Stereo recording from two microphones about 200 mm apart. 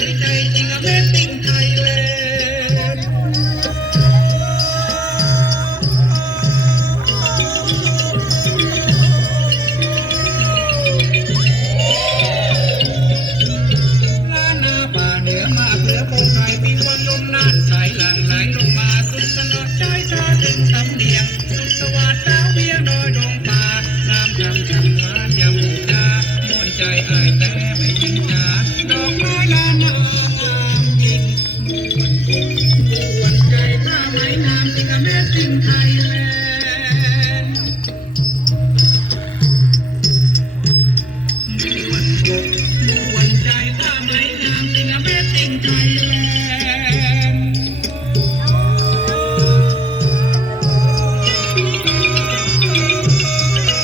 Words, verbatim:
ใจจริง Amazing Thailand ล้านนาป่าเหนือมากเหลือโปร่งไพรมีความลมน่านสายหลั่งไหลลงมาสุดสนอใจชาถึงสำเนียงสุดสวัสดิ์ดาวเวียงดอยดงป่าน้ำคำคำหวานยำหมูดาม่วนใจอ้ายแต่ไม่จริงจ๋าดอกไม้ลานางามยิ่งม่วนใจผ้าไหมงามจริง Amazing Thailand ม่วนม่วนใจผ้าไหมงามจริง Amazing Thailand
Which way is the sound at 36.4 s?
75° left (ahead or behind).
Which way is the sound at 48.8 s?
30° right (ahead or behind).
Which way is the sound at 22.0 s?
10° right (ahead or behind).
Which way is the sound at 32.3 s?
70° left (ahead or behind).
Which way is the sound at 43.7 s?
30° right (ahead or behind).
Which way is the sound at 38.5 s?
35° left (ahead or behind).